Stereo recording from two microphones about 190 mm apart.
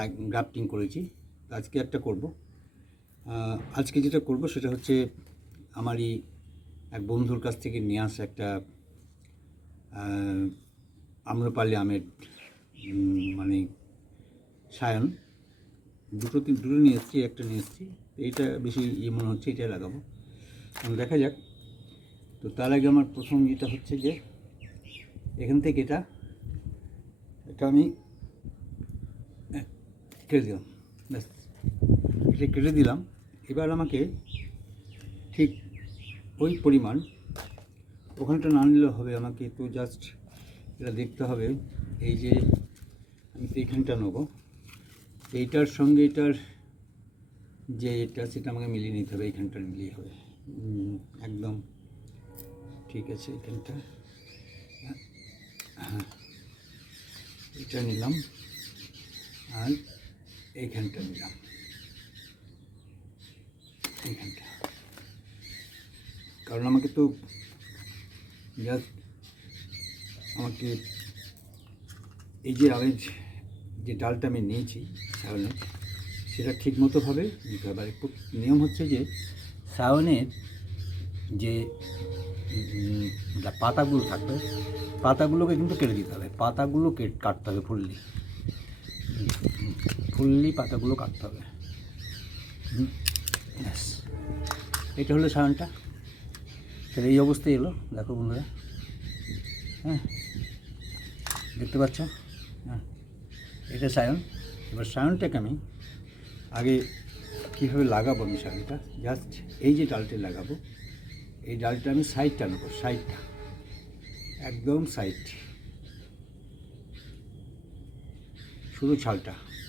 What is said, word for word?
Grafting করেছি। আজকে একটা করব। আজকে যেটা করব সেটা হচ্ছে আমারই এক বন্ধুর কাছ থেকে নিয়ে আসা একটা আম্রপালি আমের মানে সায়ন, দুটো তিন দুটো নিয়ে এসেছি, একটা নিয়ে এসেছি। এইটা বেশি ইয়ে মনে হচ্ছে, এটাই লাগাবো, দেখা যাক। তো তার আগে আমার প্রথম যেটা হচ্ছে যে এখান থেকে এটা এটা আমি কেটে দিলাম, ব্যাস এটা কেটে দিলাম। এবার আমাকে ঠিক ওই পরিমাণ ওখানটা না নিলে হবে, আমাকে তো জাস্ট এটা দেখতে হবে। এই যে আমি তো এইখানটা নেব, এইটার সঙ্গে এটার যে এটা সেটা আমাকে মিলিয়ে নিতে হবে, এইখানটা নিলেই হবে একদম ঠিক আছে। এখানটা হ্যাঁ এটা নিলাম আর এইখানটা নিলাম, এইখানটা, কারণ আমাকে তো জাস্ট আমাকে এই যে আমের যে ডালটা আমি নিয়েছি সায়নের সেটা ঠিকমতোভাবে নিতে হবে। নিয়ম হচ্ছে যে সায়নের যে পাতাগুলো থাকবে পাতাগুলোকে কিন্তু কেটে দিতে হবে, পাতাগুলো কেটে কাটতে হবে, ফুললি ফুললি পাতাগুলো কাটতে হবে। ব্যাস এটা হলো সায়নটা। তাহলে এই অবস্থায় এলো, দেখো বন্ধুরা, হ্যাঁ দেখতে পাচ্ছ, হ্যাঁ এটা সায়ন। এবার সায়নটাকে আমি আগে কীভাবে লাগাবো, আমি সায়নটা জাস্ট এই যে ডালটা লাগাবো, এই ডালটা আমি সাইডটা নেবো, সাইডটা একদম সাইড, শুধু ছালটা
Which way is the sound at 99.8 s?
Centre (ahead or behind).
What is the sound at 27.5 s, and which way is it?
Speech, 5° left (ahead or behind).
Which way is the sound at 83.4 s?
5° left (ahead or behind).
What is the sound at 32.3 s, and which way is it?
Speech, centre (ahead or behind).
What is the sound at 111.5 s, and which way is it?
Speech, 5° left (ahead or behind).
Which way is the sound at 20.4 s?
Centre (ahead or behind).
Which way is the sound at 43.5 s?
Centre (ahead or behind).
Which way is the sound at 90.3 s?
5° left (ahead or behind).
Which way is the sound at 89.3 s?
Centre (ahead or behind).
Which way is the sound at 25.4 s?
Centre (ahead or behind).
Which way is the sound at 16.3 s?
Centre (ahead or behind).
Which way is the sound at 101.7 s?
Centre (ahead or behind).